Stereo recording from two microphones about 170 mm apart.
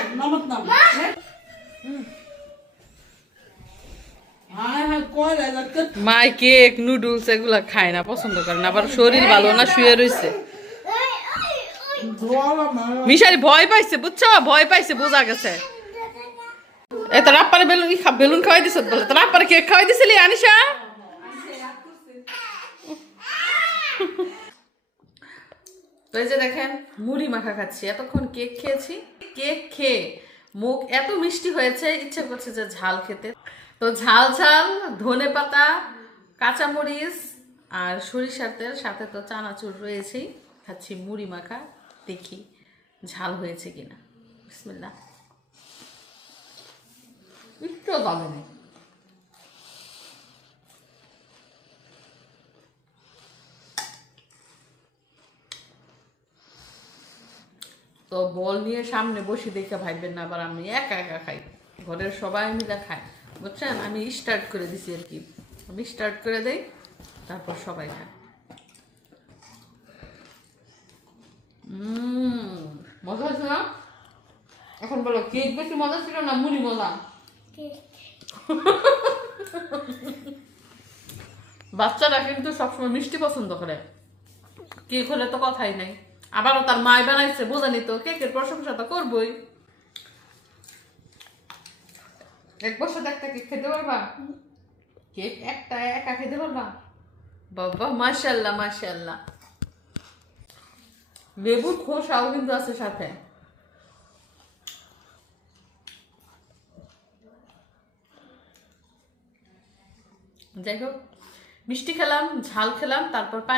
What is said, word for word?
Namat-namat. মা cake noodles এগুলা খায় না, পছন্দ করে না, আবার শরীর ভালো না, শুয়ে রয়েছে। মিশারি ভয় পাইছে, বুঝছো, ভয় পাইছে, বোঝা গেছে। এ তোর আপ্পারে বেলুন বেলুন খাওয়াই দিছ বলে, তোর আপ্পারে কেক খাওয়াই দিছিলি আনিশা? তো এই যে দেখেন মুড়ি মাখা খাচ্ছি, এতক্ষণ কেক খেয়েছি। কেক খেয়ে মুখ এত মিষ্টি হয়েছে, ইচ্ছে করছে যে ঝাল খেতে। তো ঝাল ঝাল ধনে পাতা, কাঁচামরিচ আর সরিষার তেল, সাথে তো চানাচুর রয়েছেই। খাচ্ছি মুড়ি মাখা, দেখি ঝাল হয়েছে কিনা। বিসমিল্লাহ। একটু ভালো নেই। তো বল নিয়ে সামনে বসে দেখে ভাইবেন না আবার আমি একা একা খাই, ঘরের সবাই মিলে খায়, বুঝছেন? আমি স্টার্ট করে দিছি আর কি, আমি স্টার্ট করে দেই, তারপর সবাই খায়। হম মজা হয়েছে না? এখন বলো কেক বেশি মজা ছিল না মুড়ি মজা? বাচ্চারা কিন্তু সবসময় মিষ্টি পছন্দ করে, কেক হলে তো কথাই নাই। আবারও তার মায় বানাইছে, বোঝানি তো, কেকের প্রশংসা তো করবই। এক বছর একটা কেক খেতে পারবা? কেক একটা একা খেতে পারবা? বাবা মাশাআল্লাহ মাশাআল্লাহ। লেবুর খোসাও কিন্তু আছে সাথে। যাই হোক, মিষ্টি খেলাম, ঝাল খেলাম, তারপর পানি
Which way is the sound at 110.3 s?
5° left (ahead or behind).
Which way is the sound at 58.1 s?
Centre (ahead or behind).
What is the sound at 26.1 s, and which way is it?
A woman's voice, centre (ahead or behind).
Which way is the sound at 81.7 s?
Centre (ahead or behind).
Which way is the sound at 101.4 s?
15° left (ahead or behind).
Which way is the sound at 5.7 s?
Centre (ahead or behind).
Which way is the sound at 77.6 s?
15° left (ahead or behind).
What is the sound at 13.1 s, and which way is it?
A woman's voice, centre (ahead or behind).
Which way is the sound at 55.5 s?
Centre (ahead or behind).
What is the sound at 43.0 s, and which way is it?
A woman's voice, centre (ahead or behind).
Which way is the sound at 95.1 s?
5° left (ahead or behind).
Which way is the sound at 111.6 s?
5° left (ahead or behind).